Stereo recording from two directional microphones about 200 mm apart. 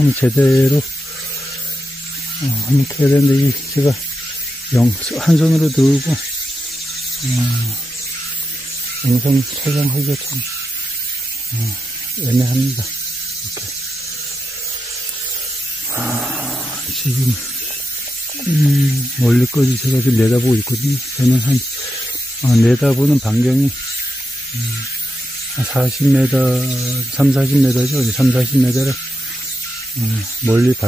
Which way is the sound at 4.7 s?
5° left (ahead or behind).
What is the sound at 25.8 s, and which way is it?
Speech, 5° right (ahead or behind).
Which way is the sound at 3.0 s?
15° left (ahead or behind).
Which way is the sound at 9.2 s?
25° right (ahead or behind).